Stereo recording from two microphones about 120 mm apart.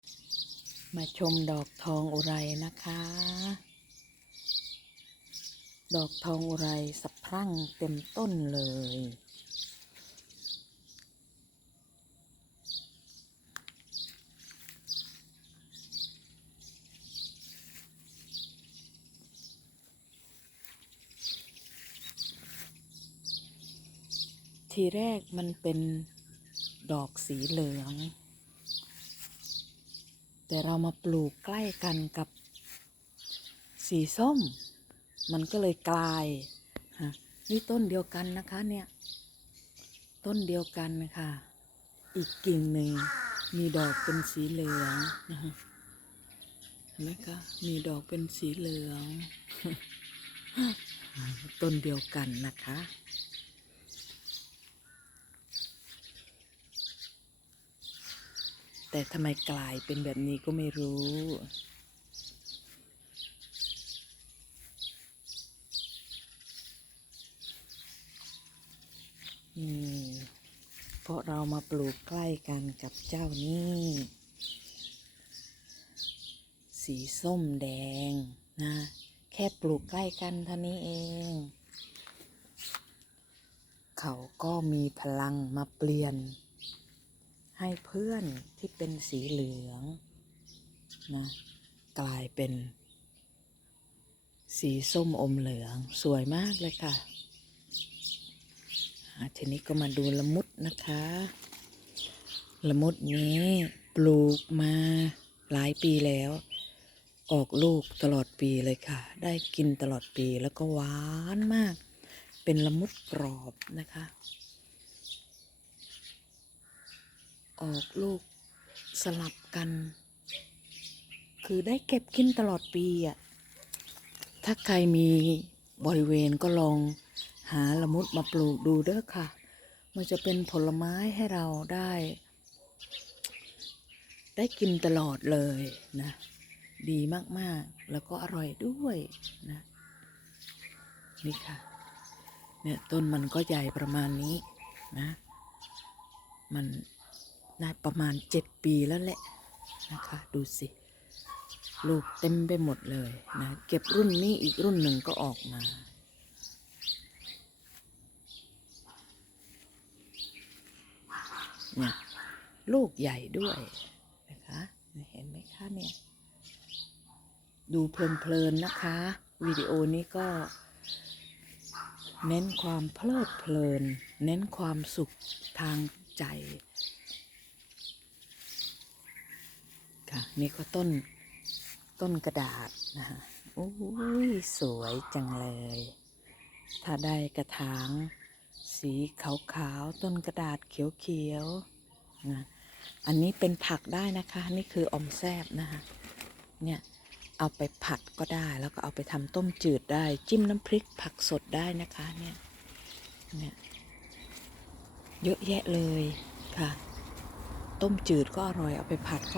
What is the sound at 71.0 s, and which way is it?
Speech, 35° right (ahead or behind).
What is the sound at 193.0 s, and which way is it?
Speech, 20° right (ahead or behind).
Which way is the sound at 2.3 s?
50° right (ahead or behind).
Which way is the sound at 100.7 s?
45° right (ahead or behind).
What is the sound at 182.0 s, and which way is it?
Speech, 20° right (ahead or behind).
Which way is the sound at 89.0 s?
45° right (ahead or behind).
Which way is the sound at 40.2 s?
15° left (ahead or behind).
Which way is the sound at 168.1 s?
35° right (ahead or behind).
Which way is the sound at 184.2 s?
15° right (ahead or behind).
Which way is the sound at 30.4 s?
40° right (ahead or behind).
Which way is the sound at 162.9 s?
5° right (ahead or behind).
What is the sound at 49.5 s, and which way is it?
Music, 45° left (ahead or behind).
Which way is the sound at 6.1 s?
40° right (ahead or behind).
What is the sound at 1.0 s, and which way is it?
Speech, 60° right (ahead or behind).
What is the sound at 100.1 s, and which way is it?
Speech, 30° right (ahead or behind).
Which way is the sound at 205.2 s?
10° right (ahead or behind).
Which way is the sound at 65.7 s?
90° right.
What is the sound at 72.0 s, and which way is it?
Speech, 70° right (ahead or behind).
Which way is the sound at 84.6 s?
30° right (ahead or behind).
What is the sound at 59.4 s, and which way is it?
Speech, 15° left (ahead or behind).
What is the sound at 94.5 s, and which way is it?
Speech, 10° left (ahead or behind).